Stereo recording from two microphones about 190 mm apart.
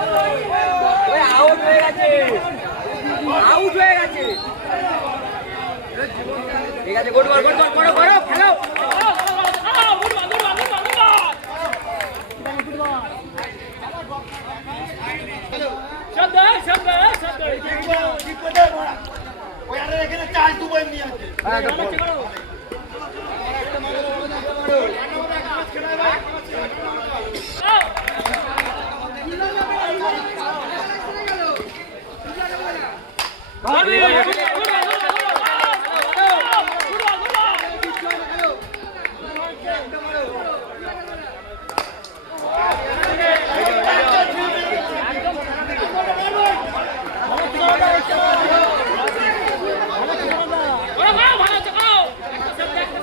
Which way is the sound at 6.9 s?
70° left (ahead or behind).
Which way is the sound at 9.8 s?
65° left (ahead or behind).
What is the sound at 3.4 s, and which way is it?
A man's voice, 65° left (ahead or behind).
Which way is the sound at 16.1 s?
70° left (ahead or behind).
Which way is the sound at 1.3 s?
65° left (ahead or behind).